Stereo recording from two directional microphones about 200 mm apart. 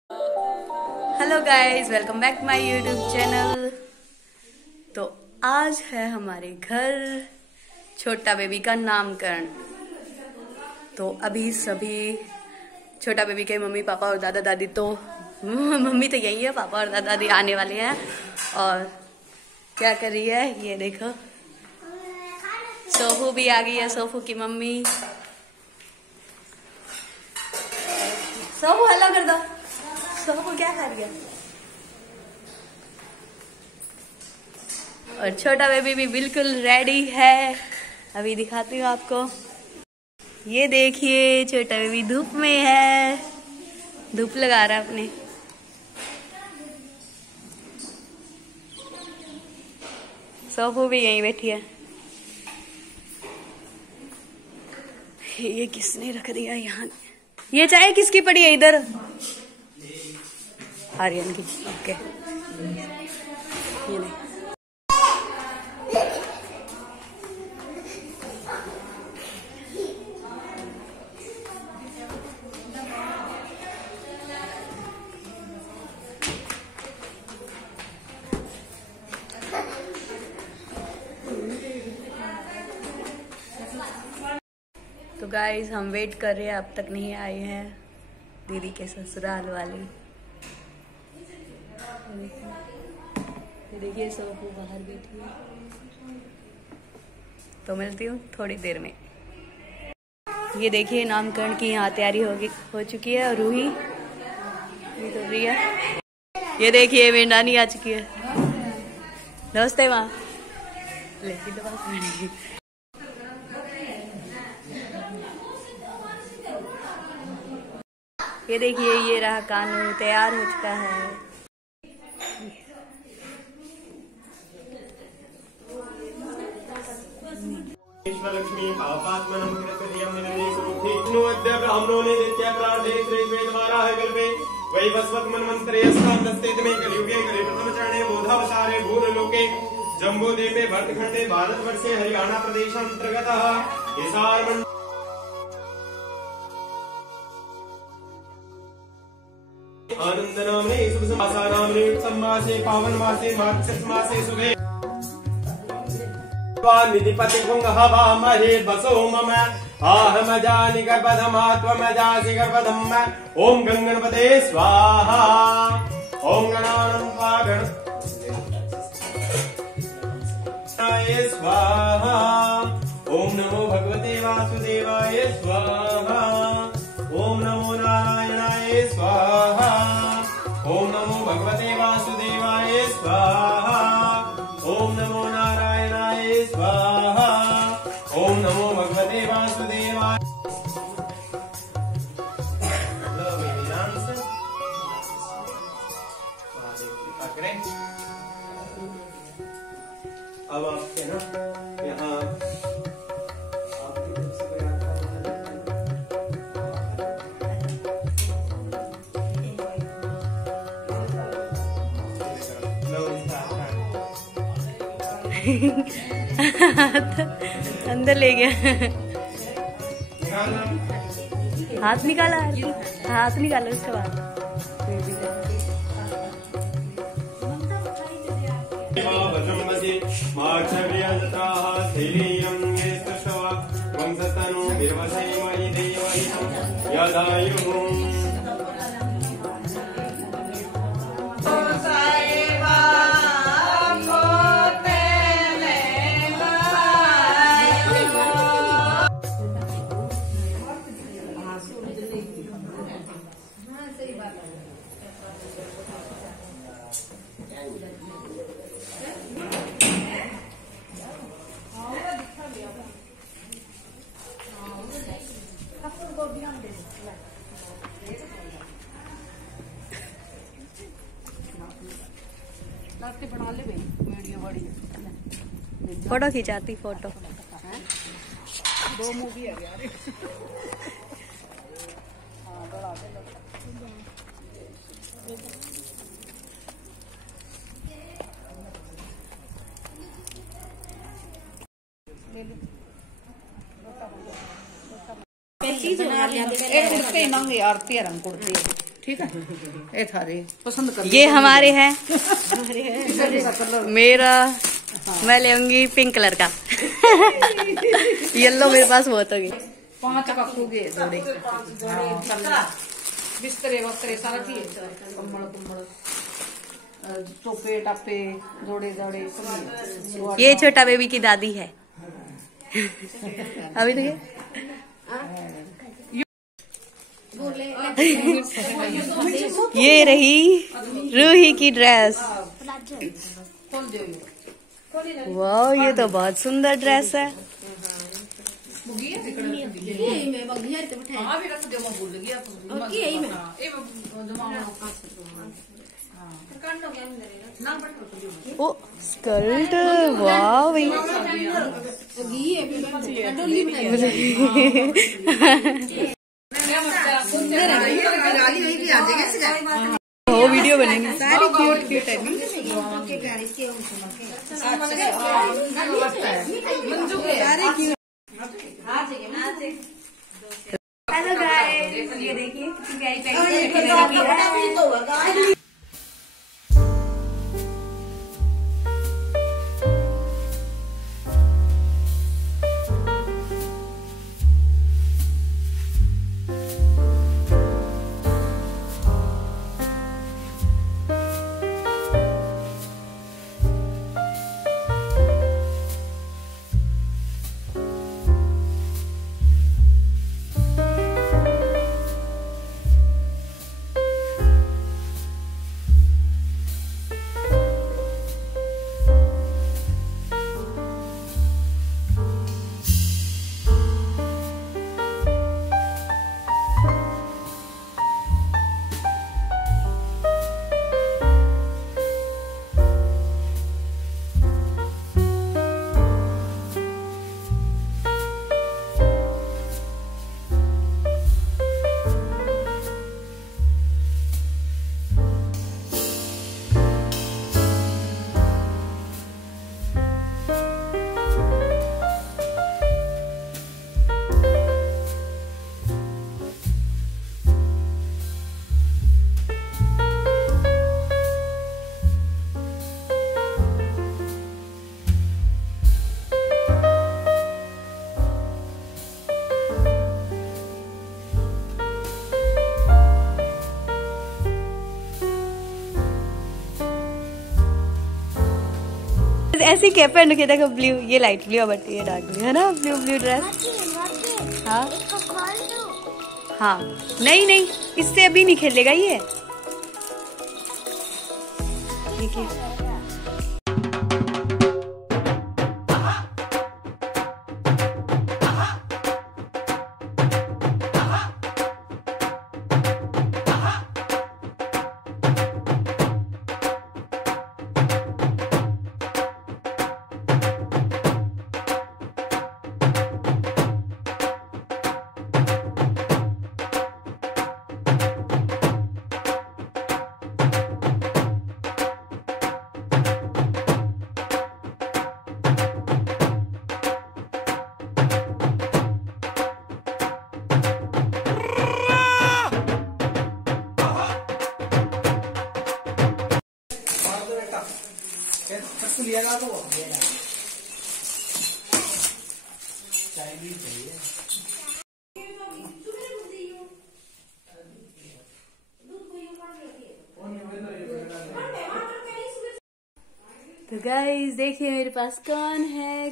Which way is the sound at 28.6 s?
20° right (ahead or behind).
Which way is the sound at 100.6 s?
Centre (ahead or behind).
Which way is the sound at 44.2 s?
Centre (ahead or behind).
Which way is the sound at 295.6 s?
35° right (ahead or behind).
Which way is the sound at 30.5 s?
15° right (ahead or behind).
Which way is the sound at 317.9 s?
50° left (ahead or behind).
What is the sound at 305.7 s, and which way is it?
Speech, 10° left (ahead or behind).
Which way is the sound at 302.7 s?
35° right (ahead or behind).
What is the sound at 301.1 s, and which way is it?
A woman's voice, centre (ahead or behind).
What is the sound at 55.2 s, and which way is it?
A woman's voice, 5° left (ahead or behind).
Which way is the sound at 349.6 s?
Centre (ahead or behind).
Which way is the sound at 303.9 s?
5° left (ahead or behind).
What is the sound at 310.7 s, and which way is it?
A woman's voice, 60° left (ahead or behind).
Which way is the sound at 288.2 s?
35° right (ahead or behind).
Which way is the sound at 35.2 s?
5° left (ahead or behind).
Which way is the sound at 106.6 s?
Centre (ahead or behind).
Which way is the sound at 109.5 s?
15° left (ahead or behind).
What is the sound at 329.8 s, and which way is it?
A woman's voice, centre (ahead or behind).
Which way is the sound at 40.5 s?
Centre (ahead or behind).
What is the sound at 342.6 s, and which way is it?
A woman's voice, 5° right (ahead or behind).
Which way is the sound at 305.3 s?
20° left (ahead or behind).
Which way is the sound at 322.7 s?
10° left (ahead or behind).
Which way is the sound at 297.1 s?
30° left (ahead or behind).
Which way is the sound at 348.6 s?
20° left (ahead or behind).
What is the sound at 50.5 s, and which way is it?
A woman's voice, 5° left (ahead or behind).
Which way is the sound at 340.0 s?
35° right (ahead or behind).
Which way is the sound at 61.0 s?
10° left (ahead or behind).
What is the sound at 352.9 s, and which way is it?
A woman's voice, 30° right (ahead or behind).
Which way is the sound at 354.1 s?
15° left (ahead or behind).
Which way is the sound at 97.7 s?
10° left (ahead or behind).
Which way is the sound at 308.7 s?
15° left (ahead or behind).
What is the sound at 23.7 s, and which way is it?
Speech, centre (ahead or behind).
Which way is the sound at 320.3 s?
15° left (ahead or behind).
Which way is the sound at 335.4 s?
20° left (ahead or behind).